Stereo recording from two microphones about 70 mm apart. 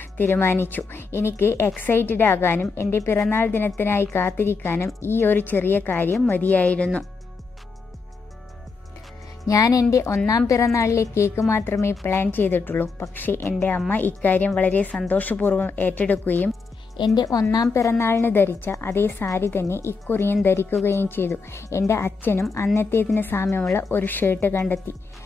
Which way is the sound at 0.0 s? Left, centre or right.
Left.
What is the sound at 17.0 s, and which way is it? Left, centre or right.
Speech, left.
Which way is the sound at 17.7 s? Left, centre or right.
Left.